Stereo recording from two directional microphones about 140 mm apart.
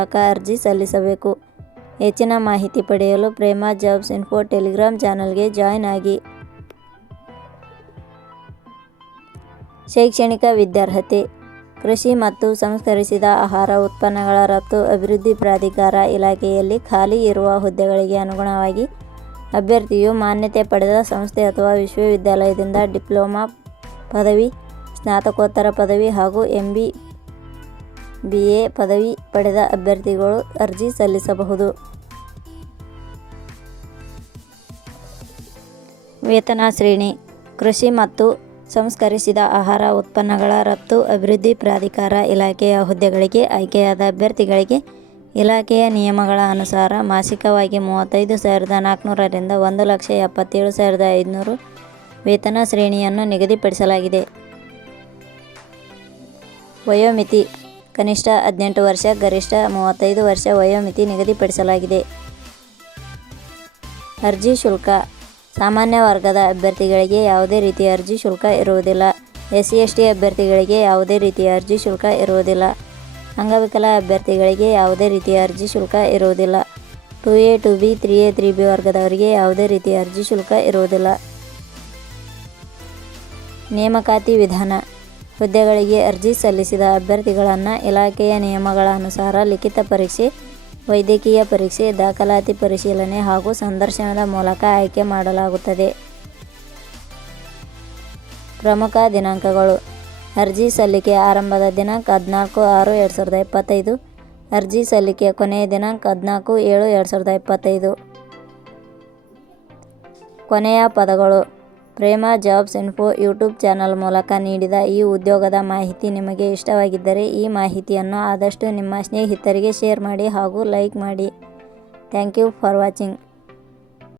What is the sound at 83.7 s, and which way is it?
Speech, 45° right (ahead or behind).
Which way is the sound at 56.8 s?
45° right (ahead or behind).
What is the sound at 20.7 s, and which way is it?
Speech, 40° right (ahead or behind).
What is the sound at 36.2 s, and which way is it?
A woman's voice, 65° right (ahead or behind).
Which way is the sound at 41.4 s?
55° right (ahead or behind).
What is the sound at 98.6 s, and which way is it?
Speech, 35° right (ahead or behind).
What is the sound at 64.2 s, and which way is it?
Speech, 45° right (ahead or behind).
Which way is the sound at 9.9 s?
40° right (ahead or behind).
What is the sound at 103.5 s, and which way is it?
A woman's voice, 40° right (ahead or behind).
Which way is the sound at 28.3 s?
40° right (ahead or behind).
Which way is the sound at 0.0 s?
45° right (ahead or behind).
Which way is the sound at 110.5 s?
35° right (ahead or behind).